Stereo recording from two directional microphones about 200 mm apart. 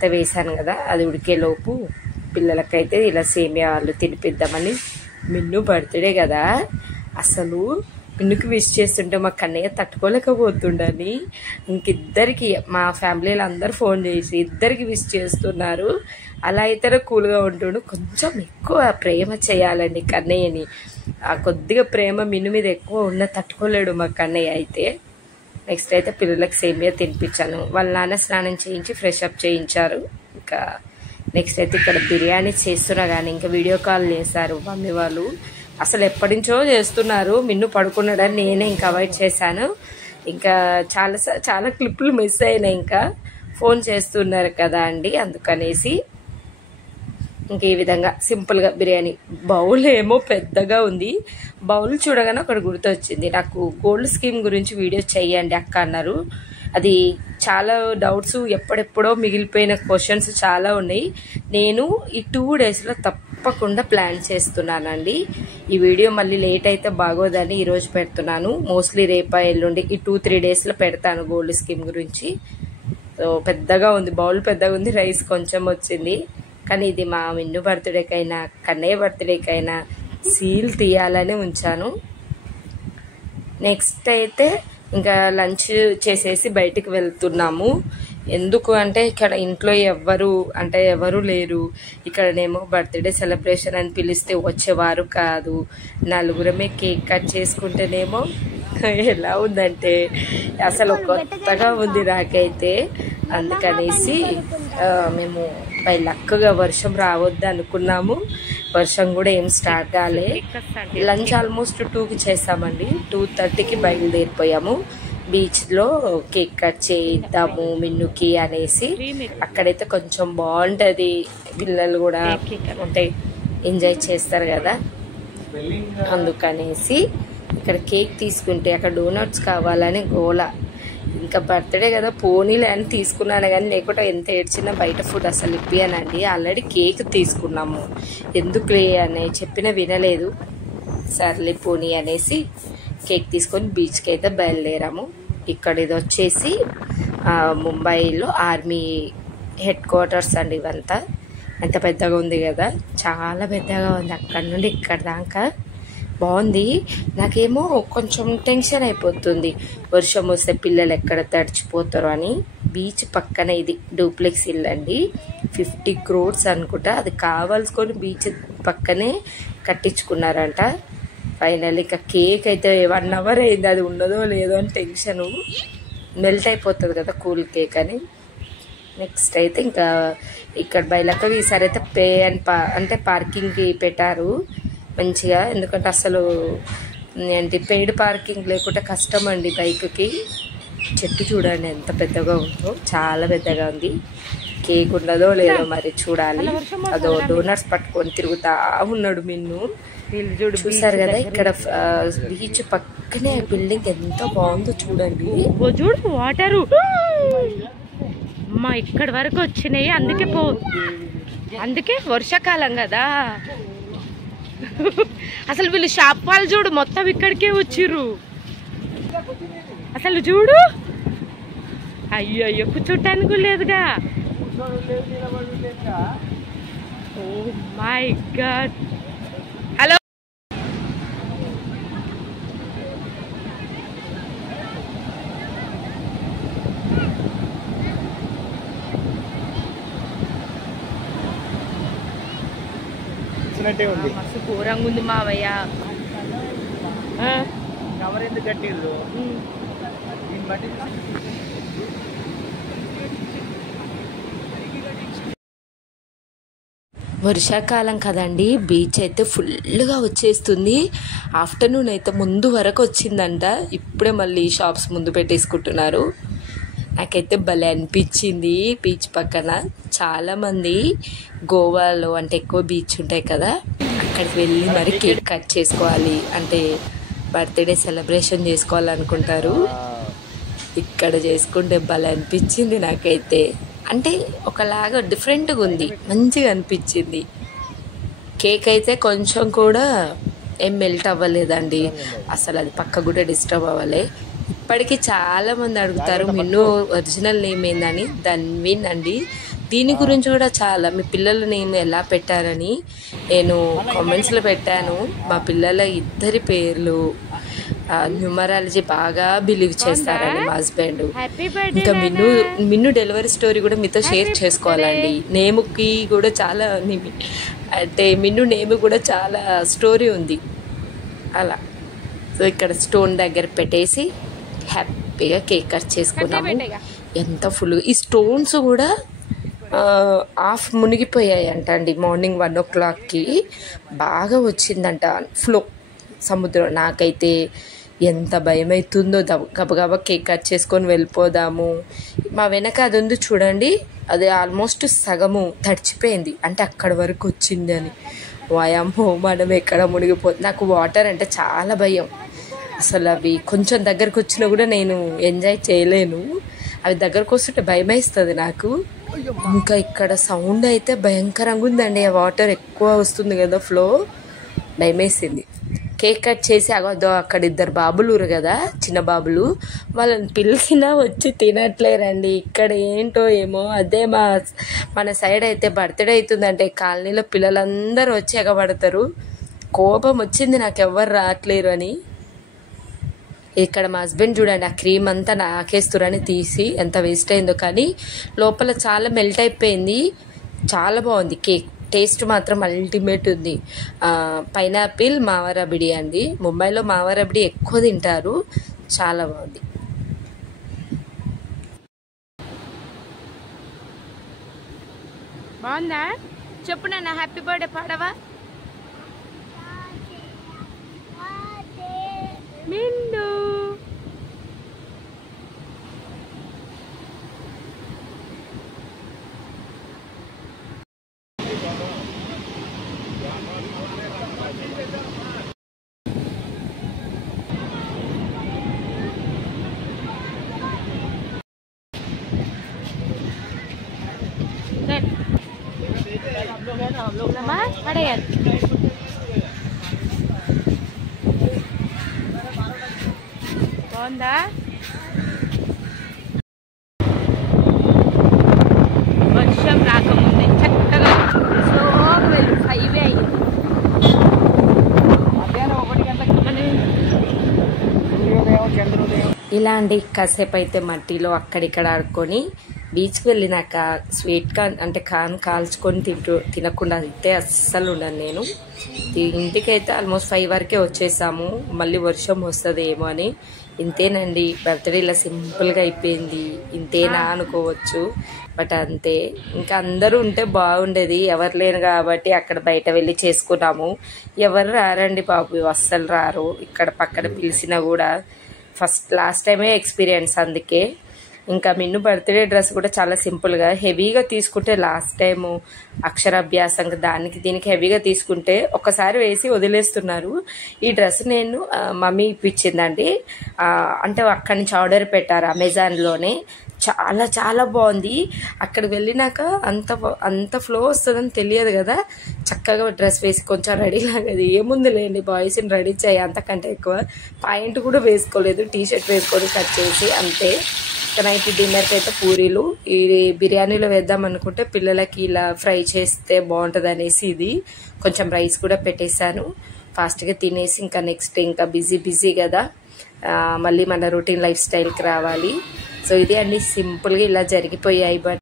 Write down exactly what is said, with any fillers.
మెత్త వేసాను కదా, అది ఉడికేలోపు పిల్లలకైతే ఇలా సేమియాలు తినిపిద్దామని. మిన్ను బర్త్డే కదా, అసలు మిన్నుకి విష్ చేస్తుంటే మా కన్నయ్య తట్టుకోలేకపోతుండని ఇంకిద్దరికి మా ఫ్యామిలీలో అందరు ఫోన్ చేసి ఇద్దరికి విష్ చేస్తున్నారు. అలా అయితేనే కూల్గా ఉంటుండు. కొంచెం ఎక్కువ ప్రేమ చేయాలండి కన్నయ్యని. ఆ కొద్దిగా ప్రేమ మిన్ను మీద ఎక్కువ ఉన్న తట్టుకోలేడు మా కన్నయ్య అయితే. నెక్స్ట్ అయితే పిల్లలకి సేమియా తినిపించాను. వాళ్ళ నాన్న స్నానం చేయించి ఫ్రెష్ అప్ చేయించారు. ఇంకా నెక్స్ట్ అయితే ఇక్కడ బిర్యానీ చేస్తున్నా కానీ ఇంకా వీడియో కాల్ చేశారు మమ్మీ వాళ్ళు. అసలు ఎప్పటి నుంచో చేస్తున్నారు. మిన్ను పడుకున్నాడని నేనే ఇంకా అవాయిడ్ చేశాను. ఇంకా చాలా చాలా క్లిప్లు మిస్ అయినాయి. ఇంకా ఫోన్ చేస్తున్నారు కదా అండి, అందుకనేసి ఇంక ఈ విధంగా సింపుల్గా బిర్యానీ. బౌల్ ఏమో పెద్దగా ఉంది. బౌల్ చూడగానే ఒకటి గుర్తొచ్చింది నాకు, గోల్డ్ స్కీమ్ గురించి వీడియో చెయ్యండి అక్క అన్నారు. అది చాలా డౌట్స్, ఎప్పుడెప్పుడో మిగిలిపోయిన క్వశ్చన్స్ చాలా ఉన్నాయి. నేను ఈ టూ డేస్లో తప్పకుండా ప్లాన్ చేస్తున్నానండి. ఈ వీడియో మళ్ళీ లేట్ అయితే బాగోదని ఈరోజు పెడుతున్నాను. మోస్ట్లీ రేపా ఎల్లుండి ఈ టూ త్రీ డేస్లో పెడతాను గోల్డ్ స్కీమ్ గురించి. సో పెద్దగా ఉంది, బౌల్ పెద్దగా ఉంది, రైస్ కొంచెం వచ్చింది. కానీ ఇది మా మిన్ను బర్త్డేకైనా కన్నయ్య బర్త్డేకైనా సీల్ తీయాలని ఉంచాను. నెక్స్ట్ అయితే ఇంకా లంచ్ చేసేసి బయటికి వెళ్తున్నాము. ఎందుకు అంటే ఇక్కడ ఇంట్లో ఎవ్వరు అంటే ఎవరు లేరు. ఇక్కడనేమో బర్త్డే సెలబ్రేషన్ అని పిలిస్తే వచ్చేవారు కాదు. నలుగురమే కేక్ కట్ చేసుకుంటేనేమో ఎలా ఉందంటే అసలు కొత్తగా ఉంది నాకైతే. అందుకనేసి మేము బై లక్కగా వర్షం రావద్దు అనుకున్నాము. వర్షం కూడా ఏం స్టార్ట్ కాలే. లంచ్ ఆల్మోస్ట్ టూకి చేసామండి. టూ థర్టీకి బయలుదేరిపోయాము. బీచ్లో కేక్ కట్ చేయిద్దాము మిన్నుకి అనేసి. అక్కడైతే కొంచెం బాగుంటుంది, పిల్లలు కూడా అంటే ఎంజాయ్ చేస్తారు కదా, అందుకనేసి ఇక్కడ కేక్ తీసుకుంటే అక్కడ డోనట్స్ కావాలని గోల. ఇంకా బర్త్డే కదా పోనీలే అని తీసుకున్నాను కానీ లేకుంటే ఎంత ఏడ్చినా బయట ఫుడ్ అసలు ఇప్పియానండి. ఆల్రెడీ కేక్ తీసుకున్నాము, ఎందుకులే అని చెప్పిన వినలేదు. సర్లే పోనీ అనేసి కేక్ తీసుకొని బీచ్కి అయితే బయలుదేరాము. ఇక్కడ ఇది వచ్చేసి ముంబైలో ఆర్మీ హెడ్ క్వార్టర్స్ అండి. ఇవంతా ఎంత పెద్దగా ఉంది కదా, చాలా పెద్దగా ఉంది. అక్కడ నుండి ఇక్కడ దాకా బాగుంది. నాకేమో కొంచెం టెన్షన్ అయిపోతుంది వర్షం వస్తే పిల్లలు ఎక్కడ తడిచిపోతారు అని. బీచ్ పక్కన ఇది డూప్లెక్స్ ఇల్లు అండి, ఫిఫ్టీ క్రోడ్స్ అనుకుంటా. అది కావాల్సుకొని బీచ్ పక్కనే కట్టించుకున్నారంట. ఫైనల్ ఇంకా కేక్ అయితే వన్ అవర్ అయింది, అది ఉన్నదో లేదో అని టెన్షను. మెల్ట్ అయిపోతుంది కదా కూల్ కేక్ అని. నెక్స్ట్ అయితే ఇంకా ఇక్కడ బయలక్కగా ఈసారి అయితే పే అండ్ పా అంటే పార్కింగ్కి పెట్టారు మంచిగా. ఎందుకంటే అసలు ఏంటి పెయిడ్ పార్కింగ్ లేకుంటే కష్టం అండి బైక్కి. చెట్టు చూడండి ఎంత పెద్దగా ఉందో, చాలా పెద్దగా ఉంది. కేక్ ఉండదో లేదో మరి చూడాలి. అదో డోనట్స్ పట్టుకొని తిరుగుతా ఉన్నాడు మిన్ను. చూసారు కదా ఇక్కడ బీచ్ పక్కనే బిల్డింగ్ ఎంత బాగుందో చూడండి. చూడు వాటరు అమ్మా ఇక్కడి వరకు వచ్చినాయి. అందుకే పో అందుకే వర్షాకాలం కదా. అసలు వీళ్ళు షాప్ వాళ్ళు చూడు మొత్తం ఇక్కడికే వచ్చిర్రు. అసలు చూడు, అయ్యో అయ్యో కూర్చోటానికి లేదుగా. Oh my God. హలో మస్తు ఘోరంగా ఉంది మావయ్య. వర్షాకాలం కదండి, బీచ్ అయితే ఫుల్గా వచ్చేస్తుంది. ఆఫ్టర్నూన్ అయితే ముందు వరకు వచ్చిందంట, ఇప్పుడే మళ్ళీ షాప్స్ ముందు పెట్టేసుకుంటున్నారు. నాకైతే భలే అనిపించింది. బీచ్ పక్కన చాలామంది గోవాలో అంటే ఎక్కువ బీచ్ ఉంటాయి కదా, అక్కడికి వెళ్ళి మరి కేక్ కట్ చేసుకోవాలి అంటే బర్త్డే సెలబ్రేషన్ చేసుకోవాలనుకుంటారు. ఇక్కడ చేసుకుంటే భలే అనిపించింది నాకైతే. అంటే ఒకలాగా డిఫరెంట్గా ఉంది, మంచిగా అనిపించింది. కేక్ అయితే కొంచెం కూడా ఏం మెల్ట్ అవ్వలేదండి, అసలు అది పక్క కూడా డిస్టర్బ్ అవ్వలే. ఇప్పటికీ చాలామంది అడుగుతారు మిన్ను ఒరిజినల్ నేమ్ ఏందని, ధన్విన్ అండి. దీని గురించి కూడా చాలా మీ పిల్లల నేమ్ ఎలా పెట్టారని నేను కామెంట్స్లో పెట్టాను. మా పిల్లల ఇద్దరి పేర్లు న్యూమరాలజీ బాగా బిలీవ్ చేస్తారండి మా హస్బెండ్. ఇంకా మిన్ను మిన్ను డెలివరీ స్టోరీ కూడా మీతో షేర్ చేసుకోవాలండి. నేముకి కూడా చాలా అంటే మిన్ను నేమ్ కూడా చాలా స్టోరీ ఉంది అలా. సో ఇక్కడ స్టోన్ దగ్గర పెట్టేసి హ్యాపీగా కేక్ కట్ చేసుకున్నాము. ఎంత ఫుల్ ఈ స్టోన్స్ కూడా హాఫ్ మునిగిపోయాయి అంట అండి. మార్నింగ్ వన్ ఓ క్లాక్కి బాగా వచ్చిందంట ఫ్లో సముద్రం. నాకైతే ఎంత భయం అవుతుందో, గబగబా కేక్ కట్ చేసుకొని వెళ్ళిపోదాము. మా వెనక అది ఉంది చూడండి, అది ఆల్మోస్ట్ సగము తడిచిపోయింది, అంటే అక్కడ వరకు వచ్చింది అని. వాయమ్మో మనం ఎక్కడ మునిగిపోతుంది. నాకు వాటర్ అంటే చాలా భయం, అసలు అవి కొంచెం దగ్గరకు వచ్చినా కూడా నేను ఎంజాయ్ చేయలేను. అవి దగ్గరకు వస్తుంటే భయం వేస్తుంది నాకు. ఇంకా ఇక్కడ సౌండ్ అయితే భయంకరంగా ఉందండి, ఆ వాటర్ ఎక్కువ వస్తుంది కదా ఫ్లో, భయం వేసింది. కేక్ కట్ చేసి అగదో అక్కడ ఇద్దరు బాబులు కదా, చిన్న బాబులు, వాళ్ళని పిలిచినా వచ్చి తినట్లేరండి. ఇక్కడ ఏంటో ఏమో. అదే మా మన సైడ్ అయితే బర్త్డే అవుతుందంటే కాలనీలో పిల్లలందరూ వచ్చి ఎగబడతారు. కోపం వచ్చింది నాకు, ఎవ్వరు రావట్లేరు అని. ఇక్కడ మా హస్బెండ్ చూడండి ఆ క్రీమ్ అంతా నాకేస్తురని తీసి ఎంత వేస్ట్ అయిందో, కానీ లోపల చాలా మెల్ట్ అయిపోయింది. చాలా బాగుంది కేక్, టేస్ట్ మాత్రం అల్టిమేట్ ఉంది. పైనాపిల్ మావారబిడి అండి, ముంబైలో మావారబిడి ఎక్కువ తింటారు, చాలా బాగుంది. బాగుందా చెప్పు నాన్న, హ్యాపీ బర్త్డే పాడవా? మిండు हम लोग खड़े हैं బాగుందా? వర్షం రాకముందే చక్కగా స్లోగా వెళ్ళు, హైవే అయ్యింది. ఇలా అండి కాసేపు అయితే మట్టిలో అక్కడిక్కడ ఆడుకొని బీచ్కి వెళ్ళినాక స్వీట్ కార్న్ అంటే కార్న్ కాల్చుకొని తింటూ తినకుండా అయితే అస్సలు ఉండను నేను. ఇంటికైతే ఆల్మోస్ట్ ఫైవ్ వరకే వచ్చేసాము, మళ్ళీ వర్షం వస్తుంది ఏమో అని. ఇంతేనండి బర్త్డే ఇలా సింపుల్గా అయిపోయింది, ఇంతేనా అనుకోవచ్చు, బట్ అంతే. ఇంకా అందరూ ఉంటే బాగుండేది, ఎవరు లేరు కాబట్టి అక్కడ బయట వెళ్ళి చేసుకున్నాము. ఎవరు రారండి బాబు, అస్సలు రారు. ఇక్కడ పక్కన పిలిచినా కూడా ఫస్ట్ లాస్ట్ టైమే ఎక్స్పీరియన్స్ అందుకే. ఇంకా మిన్ను బర్త్డే డ్రెస్ కూడా చాలా సింపుల్గా, హెవీగా తీసుకుంటే లాస్ట్ టైము అక్షరాభ్యాసం దానికి దీనికి హెవీగా తీసుకుంటే ఒకసారి వేసి వదిలేస్తున్నారు. ఈ డ్రెస్ నేను మమ్మీ ఇప్పించిందండి, అంటే అక్కడి నుంచి ఆర్డర్ పెట్టారు అమెజాన్లోనే. చాలా చాలా బాగుంది. అక్కడికి వెళ్ళినాక అంత అంత ఫ్లో వస్తుందని తెలియదు కదా, చక్కగా డ్రెస్ వేసి కొంచెం రెడీ లాగది. ఏముంది లేండి, బాయ్స్ని రెడీ చేయి, అంతకంటే ఎక్కువ. పాయింట్ కూడా వేసుకోలేదు, టీ షర్ట్ వేసుకొని కట్ చేసి అంతే. నైట్ డిన్నర్కి అయితే పూరీలు, ఈ బిర్యానీలో వేద్దాం అనుకుంటే పిల్లలకి ఇలా ఫ్రై చేస్తే బాగుంటుంది అనేసి ఇది కొంచెం రైస్ కూడా పెట్టేశాను. ఫాస్ట్గా తినేసి ఇంకా నెక్స్ట్ ఇంకా బిజీ బిజీ కదా, మళ్ళీ మన రొటీన్ లైఫ్ స్టైల్కి రావాలి. సో ఇది అన్ని సింపుల్గా ఇలా జరిగిపోయాయి. బట్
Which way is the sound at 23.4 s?
10° left (ahead or behind).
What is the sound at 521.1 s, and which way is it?
Speech, 15° left (ahead or behind).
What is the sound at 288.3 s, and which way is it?
A woman's voice, 30° left (ahead or behind).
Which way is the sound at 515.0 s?
15° left (ahead or behind).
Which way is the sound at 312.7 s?
25° left (ahead or behind).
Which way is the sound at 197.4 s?
10° left (ahead or behind).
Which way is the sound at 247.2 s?
20° left (ahead or behind).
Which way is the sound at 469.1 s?
20° left (ahead or behind).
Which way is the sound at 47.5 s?
10° left (ahead or behind).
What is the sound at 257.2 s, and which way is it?
Speech, 40° left (ahead or behind).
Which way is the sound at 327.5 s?
30° left (ahead or behind).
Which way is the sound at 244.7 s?
5° left (ahead or behind).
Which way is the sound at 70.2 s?
10° left (ahead or behind).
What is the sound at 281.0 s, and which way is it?
Speech, 30° left (ahead or behind).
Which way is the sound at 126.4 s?
20° left (ahead or behind).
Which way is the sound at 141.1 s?
20° left (ahead or behind).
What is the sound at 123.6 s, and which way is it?
A woman's voice, 15° left (ahead or behind).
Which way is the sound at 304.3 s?
25° left (ahead or behind).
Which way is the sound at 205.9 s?
Centre (ahead or behind).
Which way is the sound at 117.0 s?
10° left (ahead or behind).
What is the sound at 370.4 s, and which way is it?
Speech, 35° left (ahead or behind).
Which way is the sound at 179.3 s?
15° left (ahead or behind).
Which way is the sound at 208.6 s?
5° left (ahead or behind).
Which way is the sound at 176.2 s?
15° left (ahead or behind).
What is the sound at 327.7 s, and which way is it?
A woman's voice, 25° left (ahead or behind).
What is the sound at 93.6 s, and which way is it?
Speech, 10° left (ahead or behind).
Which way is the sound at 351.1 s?
20° left (ahead or behind).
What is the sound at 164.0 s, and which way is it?
A woman's voice, 10° left (ahead or behind).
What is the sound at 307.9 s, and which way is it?
Speech, 30° left (ahead or behind).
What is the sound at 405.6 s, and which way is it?
Speech, 5° right (ahead or behind).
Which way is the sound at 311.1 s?
Centre (ahead or behind).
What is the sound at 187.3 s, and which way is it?
A woman's voice, 15° left (ahead or behind).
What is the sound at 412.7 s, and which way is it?
Speech, 5° right (ahead or behind).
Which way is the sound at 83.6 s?
15° left (ahead or behind).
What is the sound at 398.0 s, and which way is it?
Speech, 20° left (ahead or behind).